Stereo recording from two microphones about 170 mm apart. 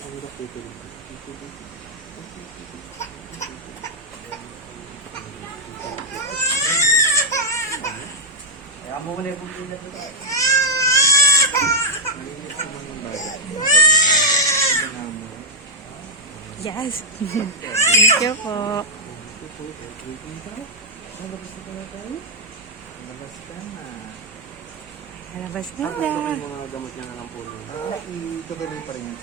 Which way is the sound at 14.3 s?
20° left (ahead or behind).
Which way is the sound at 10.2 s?
20° left (ahead or behind).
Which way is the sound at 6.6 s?
20° left (ahead or behind).